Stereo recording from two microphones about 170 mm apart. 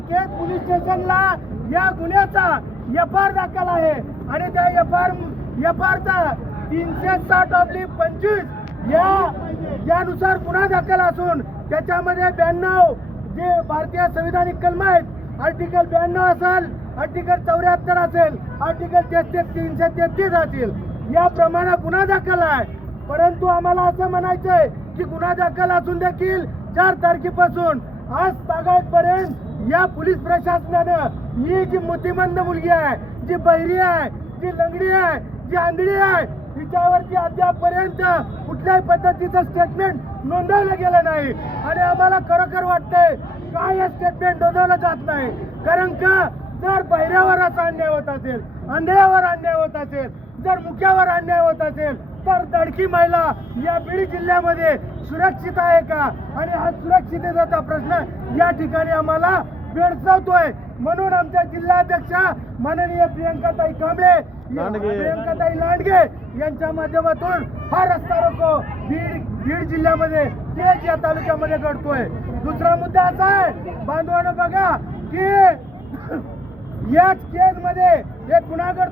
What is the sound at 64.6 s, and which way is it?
Speech, centre (ahead or behind).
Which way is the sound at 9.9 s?
10° right (ahead or behind).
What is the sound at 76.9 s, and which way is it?
Speech, 15° right (ahead or behind).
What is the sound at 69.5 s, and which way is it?
Speech, 10° right (ahead or behind).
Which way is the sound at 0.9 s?
25° right (ahead or behind).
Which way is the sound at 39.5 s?
15° right (ahead or behind).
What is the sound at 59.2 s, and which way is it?
Vehicle, 10° right (ahead or behind).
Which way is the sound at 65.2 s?
15° right (ahead or behind).